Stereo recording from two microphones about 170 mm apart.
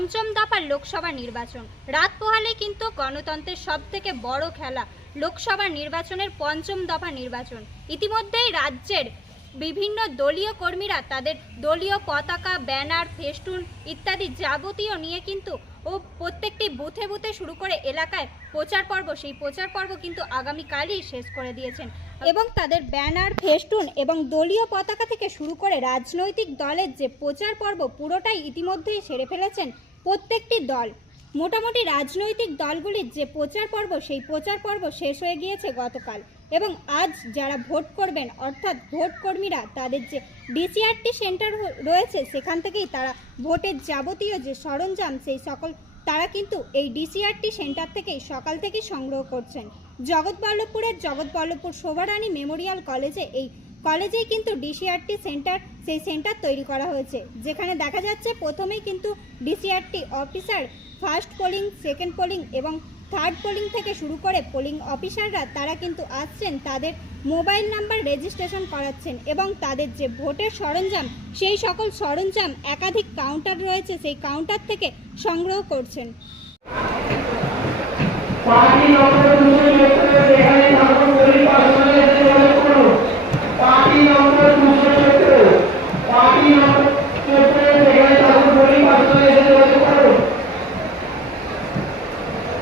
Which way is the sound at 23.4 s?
25° left (ahead or behind).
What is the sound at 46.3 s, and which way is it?
A woman's voice, 45° left (ahead or behind).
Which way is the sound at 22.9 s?
50° left (ahead or behind).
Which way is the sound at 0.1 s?
5° right (ahead or behind).